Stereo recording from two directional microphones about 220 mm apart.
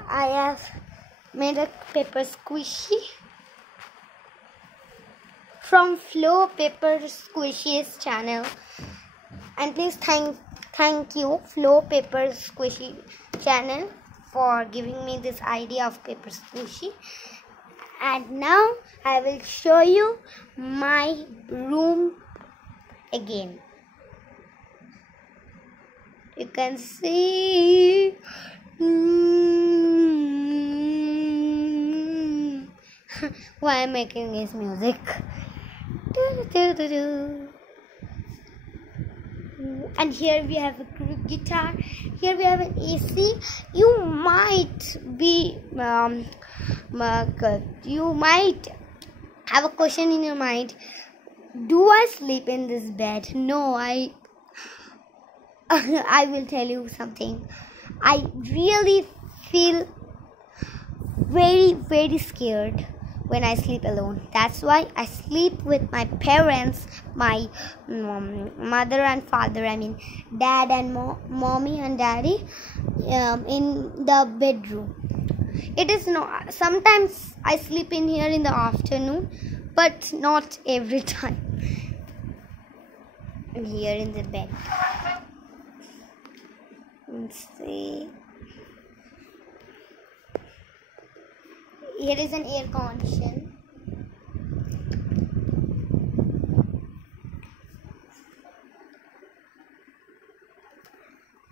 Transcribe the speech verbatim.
I have made a paper squishy. From Flo Paper Squishy's channel. And please thank thank you Flo Paper Squishy channel for giving me this idea of paper squishy. And now I will show you my room again. You can see mm, why I'm making this music. Do, do, do, do. And here we have a guitar. Here we have an A C. You might be um, you might have a question in your mind. Do I sleep in this bed? No, I I will tell you something. I really feel very very scared when I sleep alone. That's why I sleep with my parents, my um, mother and father, I mean dad and mo mommy and daddy um, in the bedroom. It is not, sometimes I sleep in here in the afternoon, but not every time. I'm here in the bed. Let's see. Here is an air condition.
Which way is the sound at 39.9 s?
5° left (ahead or behind).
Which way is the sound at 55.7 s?
10° right (ahead or behind).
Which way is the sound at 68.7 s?
5° left (ahead or behind).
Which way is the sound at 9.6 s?
10° right (ahead or behind).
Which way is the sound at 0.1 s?
10° right (ahead or behind).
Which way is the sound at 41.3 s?
10° left (ahead or behind).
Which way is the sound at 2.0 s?
5° left (ahead or behind).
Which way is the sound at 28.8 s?
15° right (ahead or behind).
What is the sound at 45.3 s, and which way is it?
A child's voice, 5° left (ahead or behind).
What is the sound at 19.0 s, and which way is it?
Speech, 10° left (ahead or behind).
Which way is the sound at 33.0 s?
5° left (ahead or behind).